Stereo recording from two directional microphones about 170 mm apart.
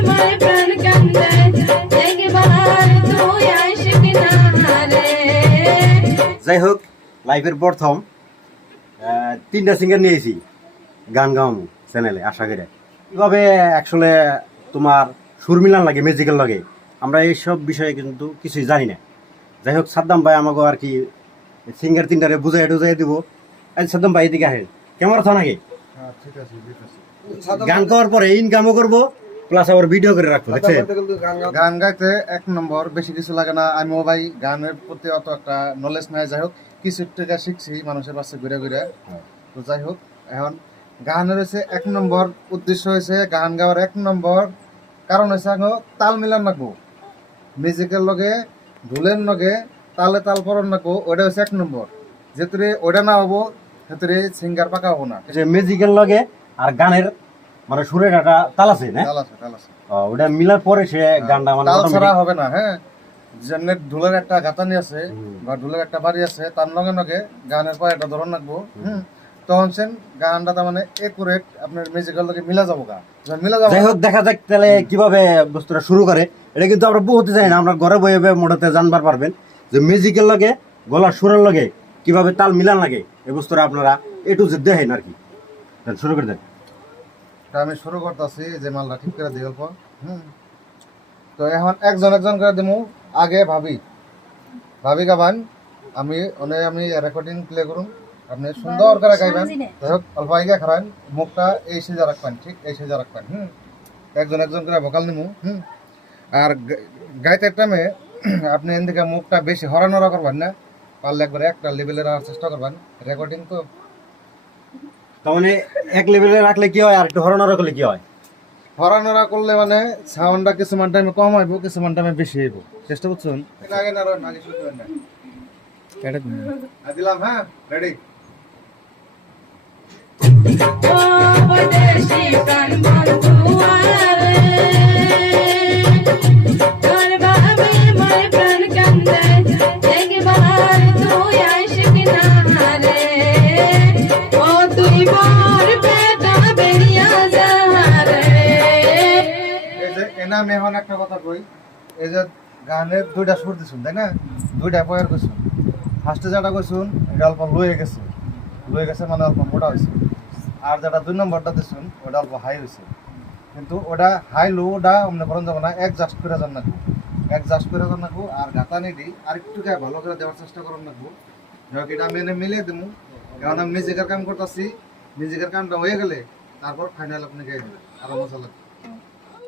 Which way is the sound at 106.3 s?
80° right.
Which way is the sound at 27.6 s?
60° right (ahead or behind).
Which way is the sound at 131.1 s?
90° left.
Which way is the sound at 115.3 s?
70° right (ahead or behind).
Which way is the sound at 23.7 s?
30° right (ahead or behind).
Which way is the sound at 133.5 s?
90° left.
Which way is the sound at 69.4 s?
15° right (ahead or behind).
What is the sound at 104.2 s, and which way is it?
A man's voice, 50° right (ahead or behind).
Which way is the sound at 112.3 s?
35° right (ahead or behind).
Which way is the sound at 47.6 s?
20° right (ahead or behind).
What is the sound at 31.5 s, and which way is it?
Speech, 20° right (ahead or behind).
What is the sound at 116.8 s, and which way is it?
Speech, 30° right (ahead or behind).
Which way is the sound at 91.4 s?
25° right (ahead or behind).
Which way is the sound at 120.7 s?
70° left (ahead or behind).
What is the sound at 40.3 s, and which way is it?
Speech, 25° right (ahead or behind).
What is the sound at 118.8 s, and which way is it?
Speech, 35° left (ahead or behind).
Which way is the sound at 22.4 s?
20° right (ahead or behind).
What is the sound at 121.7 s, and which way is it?
Speech, 60° left (ahead or behind).